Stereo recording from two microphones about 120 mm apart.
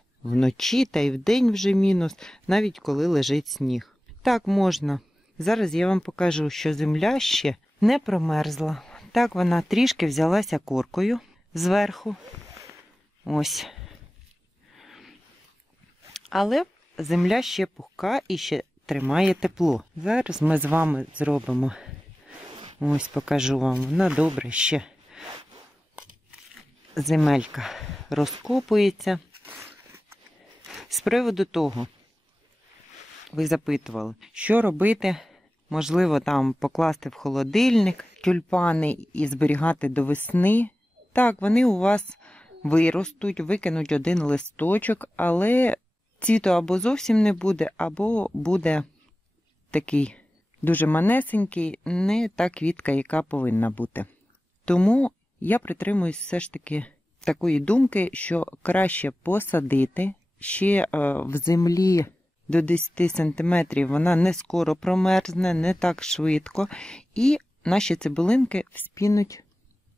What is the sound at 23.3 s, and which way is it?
Speech, 5° right (ahead or behind).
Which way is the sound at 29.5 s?
20° right (ahead or behind).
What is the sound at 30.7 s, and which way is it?
Speech, centre (ahead or behind).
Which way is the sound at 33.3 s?
Centre (ahead or behind).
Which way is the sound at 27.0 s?
Centre (ahead or behind).